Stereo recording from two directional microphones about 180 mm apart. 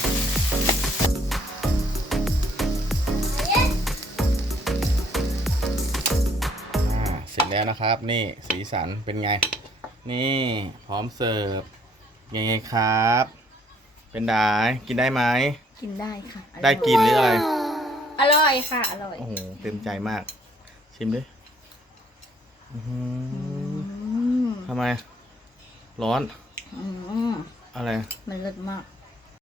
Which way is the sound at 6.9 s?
35° right (ahead or behind).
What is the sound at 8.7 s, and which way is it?
Speech, 30° right (ahead or behind).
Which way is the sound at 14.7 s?
Centre (ahead or behind).